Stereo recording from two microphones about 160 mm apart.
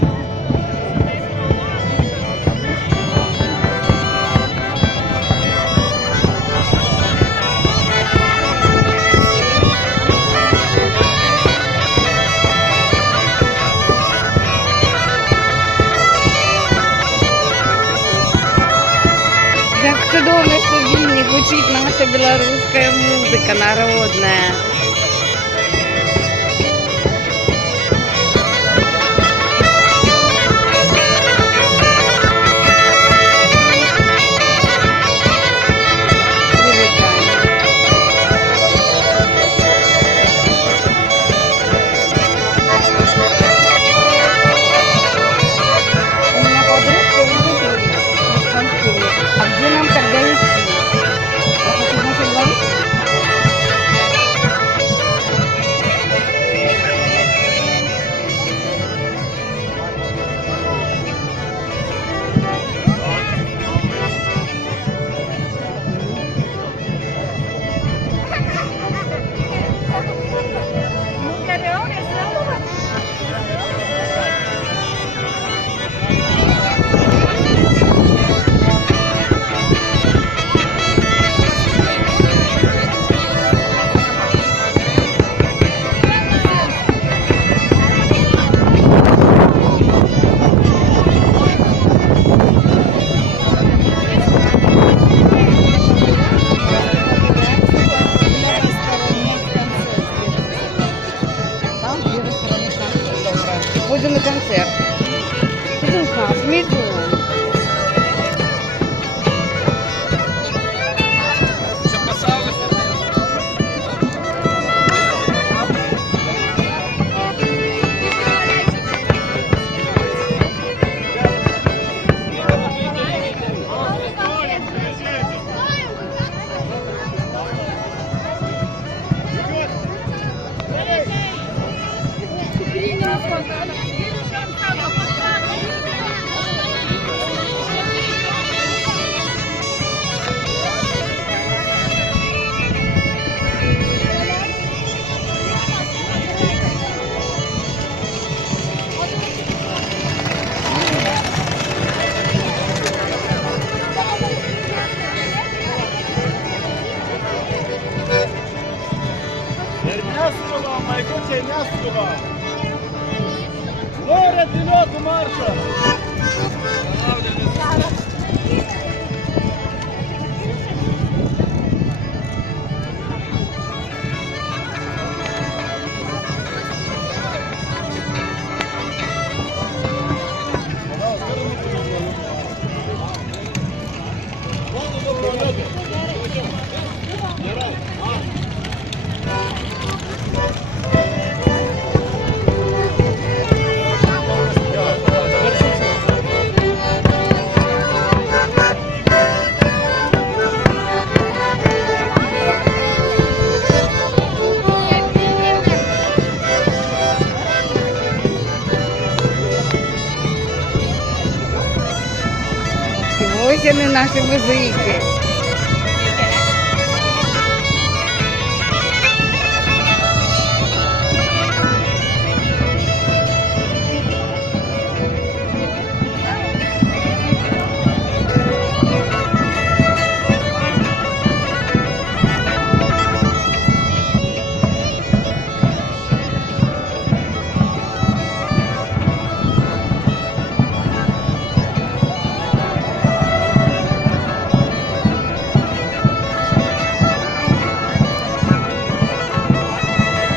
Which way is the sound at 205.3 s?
50° right (ahead or behind).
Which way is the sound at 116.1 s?
40° left (ahead or behind).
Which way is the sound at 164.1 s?
40° left (ahead or behind).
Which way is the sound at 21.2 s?
30° right (ahead or behind).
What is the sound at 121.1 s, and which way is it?
Bagpipes, 60° left (ahead or behind).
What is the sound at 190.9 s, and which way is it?
Music, 45° left (ahead or behind).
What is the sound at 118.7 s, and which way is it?
Bagpipes, centre (ahead or behind).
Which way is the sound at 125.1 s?
55° left (ahead or behind).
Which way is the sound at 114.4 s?
Centre (ahead or behind).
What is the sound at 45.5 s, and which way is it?
Bagpipes, 10° right (ahead or behind).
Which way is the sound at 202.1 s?
15° right (ahead or behind).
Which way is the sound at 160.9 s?
10° left (ahead or behind).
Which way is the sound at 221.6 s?
25° left (ahead or behind).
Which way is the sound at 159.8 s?
10° left (ahead or behind).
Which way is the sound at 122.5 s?
50° left (ahead or behind).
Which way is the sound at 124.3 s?
40° left (ahead or behind).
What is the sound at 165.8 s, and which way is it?
Music, 20° left (ahead or behind).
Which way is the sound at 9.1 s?
15° right (ahead or behind).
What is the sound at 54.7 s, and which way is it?
Music, 25° left (ahead or behind).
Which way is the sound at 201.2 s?
Centre (ahead or behind).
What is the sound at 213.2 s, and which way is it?
Speech, centre (ahead or behind).